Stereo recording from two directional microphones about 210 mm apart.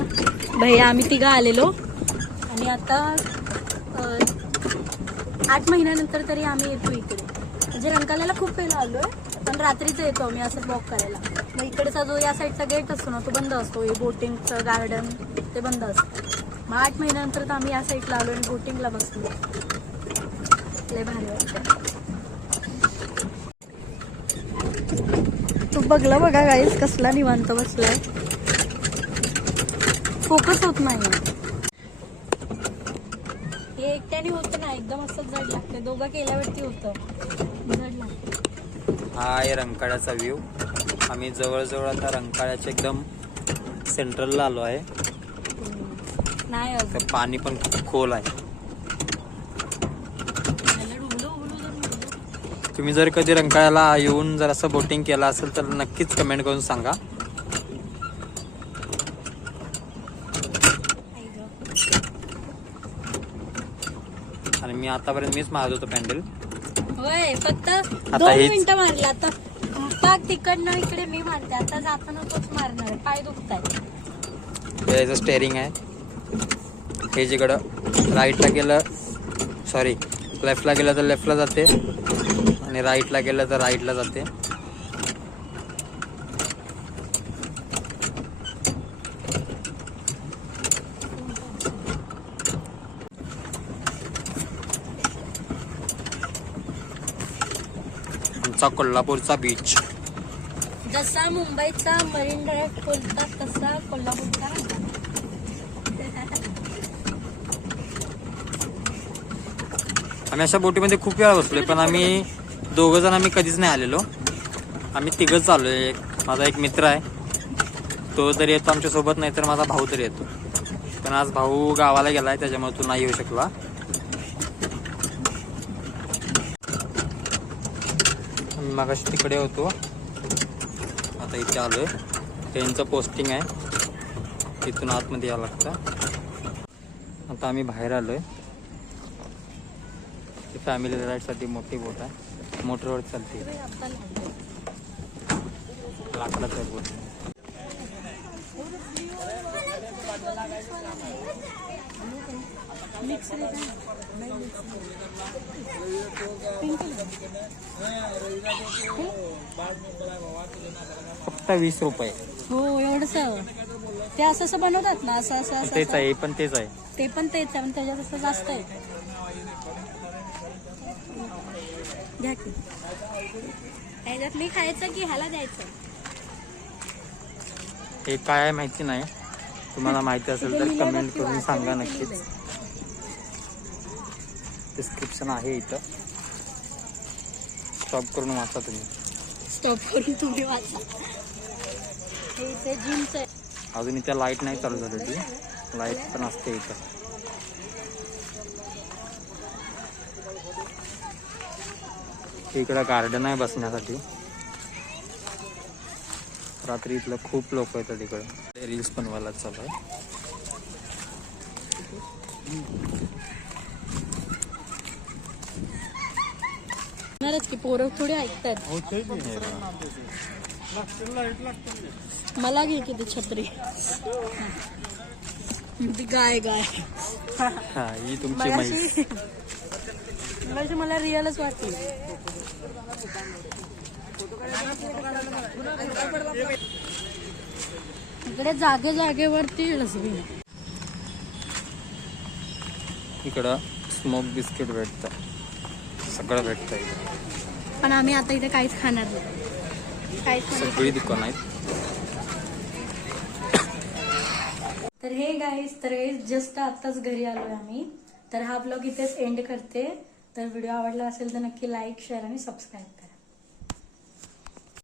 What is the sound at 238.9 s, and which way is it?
Speech, 25° left (ahead or behind).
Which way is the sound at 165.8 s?
10° right (ahead or behind).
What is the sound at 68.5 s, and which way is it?
Speech, 30° right (ahead or behind).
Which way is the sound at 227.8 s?
5° left (ahead or behind).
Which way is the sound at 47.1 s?
5° right (ahead or behind).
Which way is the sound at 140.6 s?
Centre (ahead or behind).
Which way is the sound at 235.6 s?
50° left (ahead or behind).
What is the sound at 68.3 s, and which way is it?
Speech, 5° right (ahead or behind).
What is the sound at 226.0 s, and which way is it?
Speech, 50° right (ahead or behind).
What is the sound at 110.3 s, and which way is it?
Speech, centre (ahead or behind).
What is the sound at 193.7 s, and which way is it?
Speech, 15° left (ahead or behind).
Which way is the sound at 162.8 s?
40° right (ahead or behind).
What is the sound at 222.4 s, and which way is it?
A woman's voice, 20° right (ahead or behind).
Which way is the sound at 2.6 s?
15° right (ahead or behind).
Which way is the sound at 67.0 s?
55° right (ahead or behind).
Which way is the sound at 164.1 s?
35° right (ahead or behind).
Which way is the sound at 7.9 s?
15° right (ahead or behind).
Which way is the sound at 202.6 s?
15° right (ahead or behind).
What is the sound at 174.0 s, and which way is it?
Speech, 35° left (ahead or behind).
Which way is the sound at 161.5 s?
15° right (ahead or behind).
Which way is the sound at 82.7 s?
Centre (ahead or behind).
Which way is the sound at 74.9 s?
Centre (ahead or behind).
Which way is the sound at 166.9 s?
40° right (ahead or behind).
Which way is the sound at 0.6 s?
15° right (ahead or behind).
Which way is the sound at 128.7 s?
10° left (ahead or behind).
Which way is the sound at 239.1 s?
45° left (ahead or behind).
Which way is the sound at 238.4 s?
10° left (ahead or behind).